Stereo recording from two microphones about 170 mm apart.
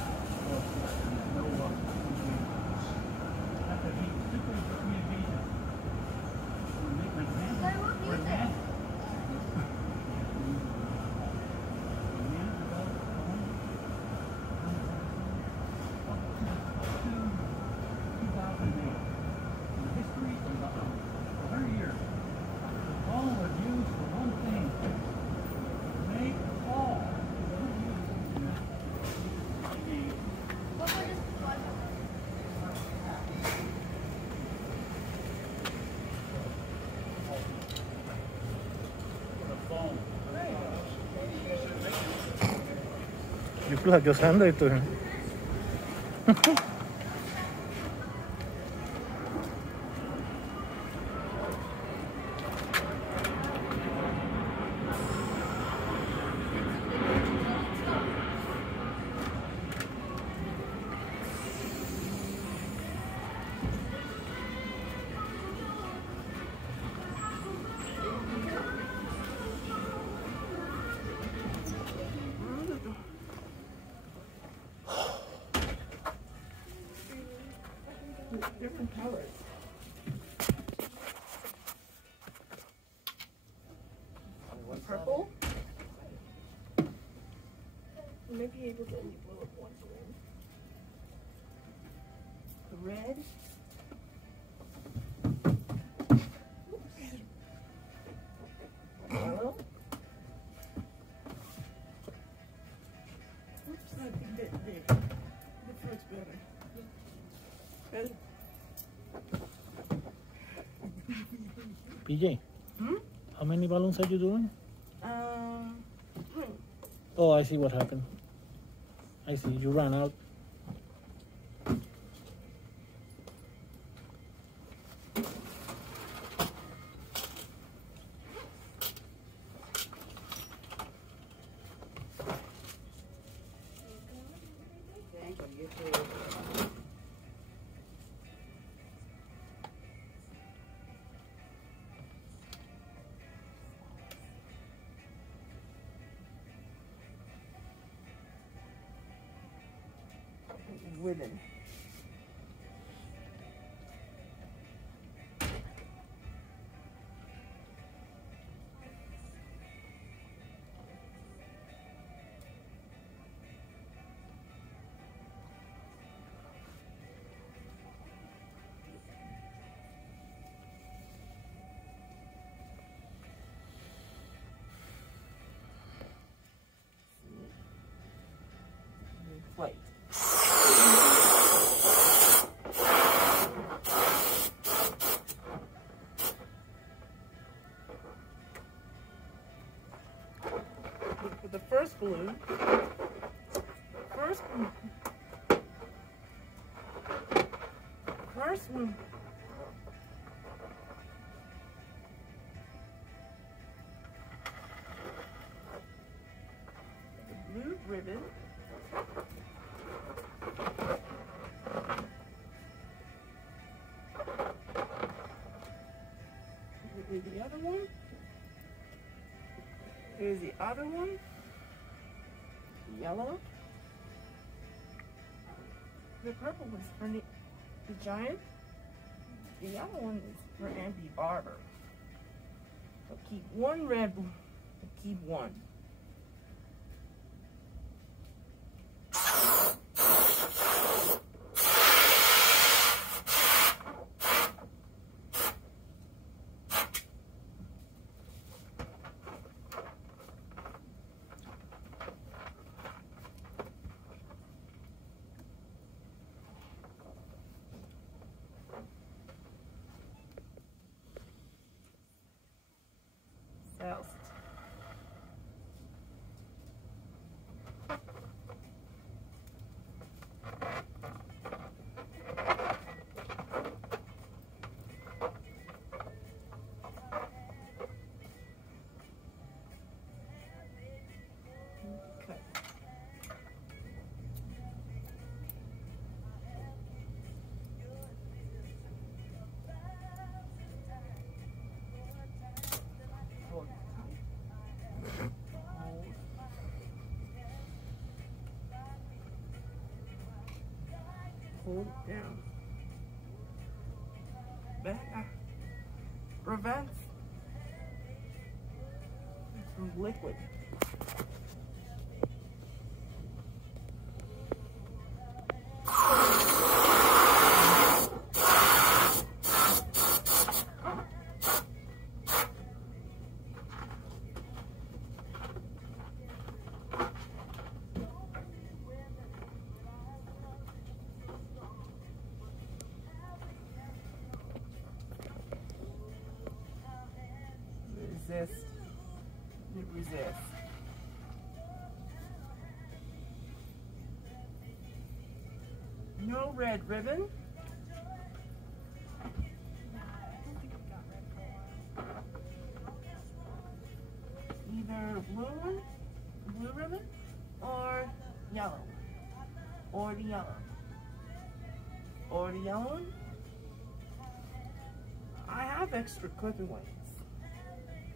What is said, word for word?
Pelajosando itu. Different colors. Purple. You may be able to only blow up once a win. The red. Yellow. Oops, I think that the, the fruit's better. Better. P J, hmm? How many balloons are you doing? Um, uh, oh, I see what happened. I see, you ran out. Ribbon. White. The first balloon, first First one. The blue ribbon. Here's the other one. Here's the other one. Yellow. The purple was for the, the giant. The yellow one is for Auntie Barber. So keep one red, keep one. Else. Okay. Hold it down. That prevents from liquid. Resist. It resists. No red ribbon. Either blue one, blue ribbon, or yellow, or the yellow, or the yellow one. I have extra clipping weights.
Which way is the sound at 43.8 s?
20° right (ahead or behind).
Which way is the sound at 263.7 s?
5° left (ahead or behind).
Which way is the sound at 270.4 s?
Centre (ahead or behind).